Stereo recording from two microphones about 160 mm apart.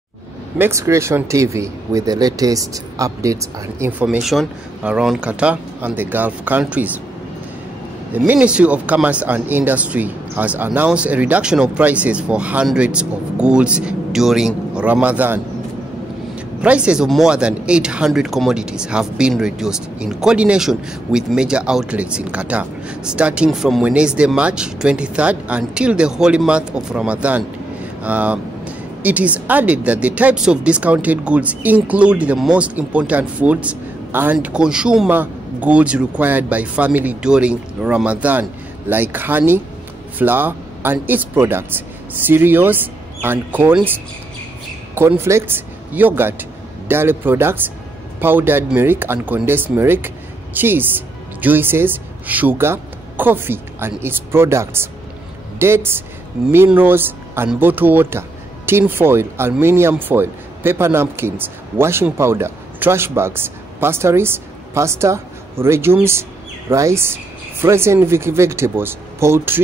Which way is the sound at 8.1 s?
10° right (ahead or behind).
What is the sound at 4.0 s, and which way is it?
Speech, 5° right (ahead or behind).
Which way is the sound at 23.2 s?
5° right (ahead or behind).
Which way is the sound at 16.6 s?
5° right (ahead or behind).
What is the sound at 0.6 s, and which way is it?
Speech, 15° right (ahead or behind).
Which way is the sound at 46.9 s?
15° right (ahead or behind).